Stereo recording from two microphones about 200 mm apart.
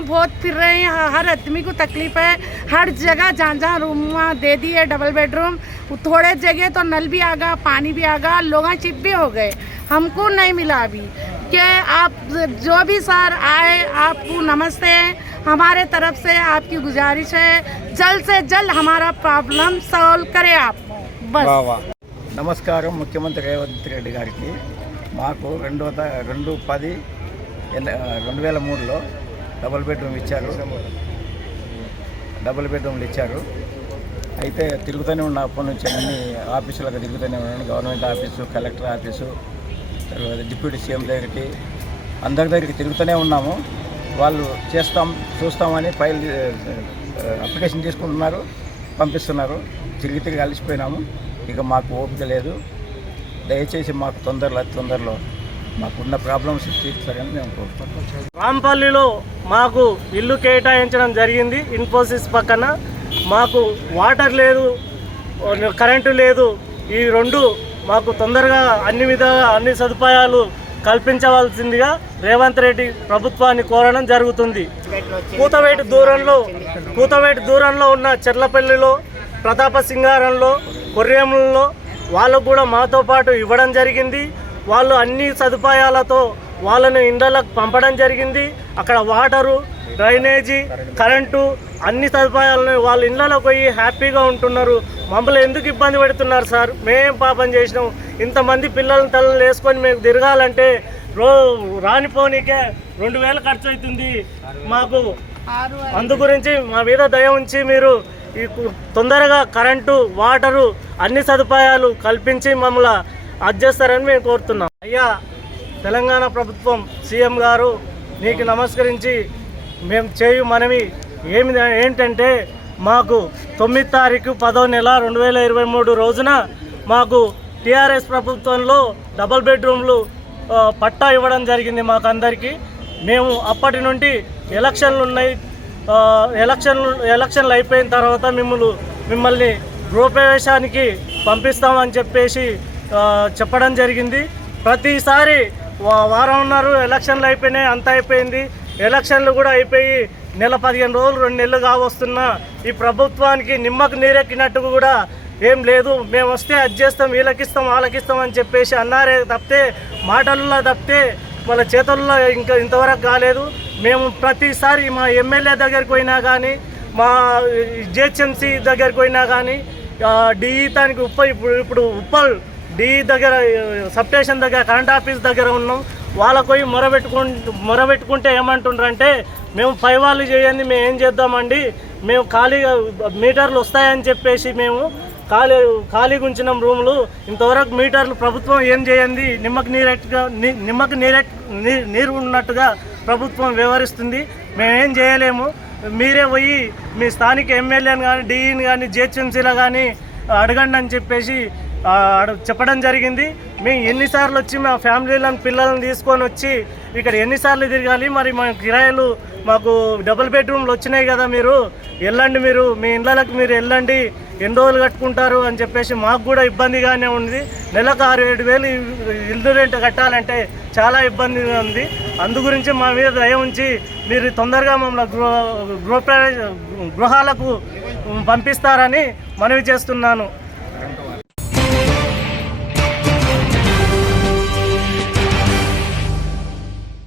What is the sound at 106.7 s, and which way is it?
Speech, 20° left (ahead or behind).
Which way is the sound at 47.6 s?
Centre (ahead or behind).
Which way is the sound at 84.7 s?
15° left (ahead or behind).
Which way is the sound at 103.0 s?
40° right (ahead or behind).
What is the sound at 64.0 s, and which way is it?
Speech, 5° left (ahead or behind).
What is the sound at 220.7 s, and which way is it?
Speech, centre (ahead or behind).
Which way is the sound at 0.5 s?
15° left (ahead or behind).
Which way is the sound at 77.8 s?
15° left (ahead or behind).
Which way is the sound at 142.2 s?
Centre (ahead or behind).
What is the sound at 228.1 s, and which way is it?
Speech, 15° left (ahead or behind).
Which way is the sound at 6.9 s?
15° left (ahead or behind).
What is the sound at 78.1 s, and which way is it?
Speech, 5° left (ahead or behind).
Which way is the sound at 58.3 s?
Centre (ahead or behind).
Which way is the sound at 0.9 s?
Centre (ahead or behind).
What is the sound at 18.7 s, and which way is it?
Speech, centre (ahead or behind).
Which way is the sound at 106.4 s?
5° left (ahead or behind).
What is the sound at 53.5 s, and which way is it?
Speech, centre (ahead or behind).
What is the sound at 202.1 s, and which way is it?
A man's voice, 5° left (ahead or behind).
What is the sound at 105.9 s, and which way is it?
Speech, 20° left (ahead or behind).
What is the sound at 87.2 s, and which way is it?
A man's voice, 20° left (ahead or behind).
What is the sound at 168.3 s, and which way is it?
Speech, 5° left (ahead or behind).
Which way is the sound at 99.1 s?
20° left (ahead or behind).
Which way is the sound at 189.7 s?
15° left (ahead or behind).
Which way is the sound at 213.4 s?
5° left (ahead or behind).